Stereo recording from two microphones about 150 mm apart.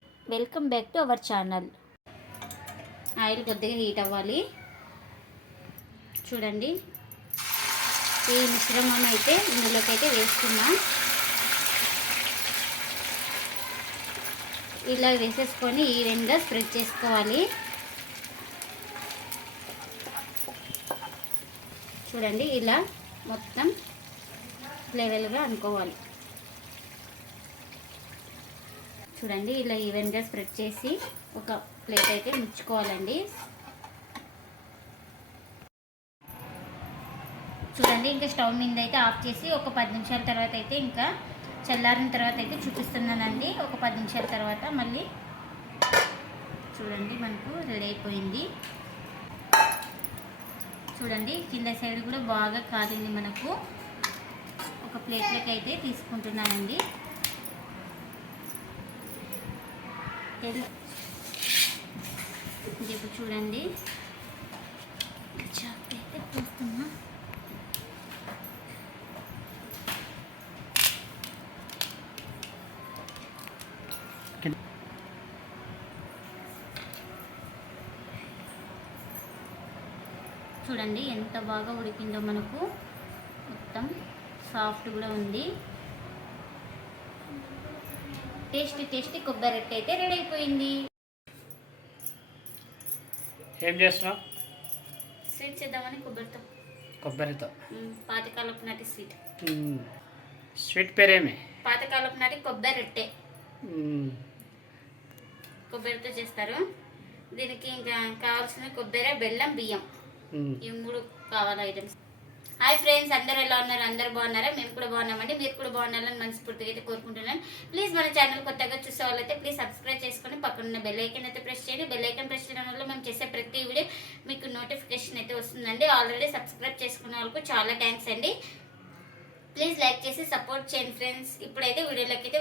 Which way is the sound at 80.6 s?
5° right (ahead or behind).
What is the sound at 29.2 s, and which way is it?
A woman's voice, 60° left (ahead or behind).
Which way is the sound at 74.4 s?
25° right (ahead or behind).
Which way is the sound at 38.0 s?
20° right (ahead or behind).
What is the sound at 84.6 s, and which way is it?
A woman's voice, 10° right (ahead or behind).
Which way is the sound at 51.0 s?
20° right (ahead or behind).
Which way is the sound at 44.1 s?
15° right (ahead or behind).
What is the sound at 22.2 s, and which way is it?
A woman's voice, 55° left (ahead or behind).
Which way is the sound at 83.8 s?
10° right (ahead or behind).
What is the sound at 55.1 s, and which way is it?
A woman's voice, 15° right (ahead or behind).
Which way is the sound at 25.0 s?
60° left (ahead or behind).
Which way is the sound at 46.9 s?
15° right (ahead or behind).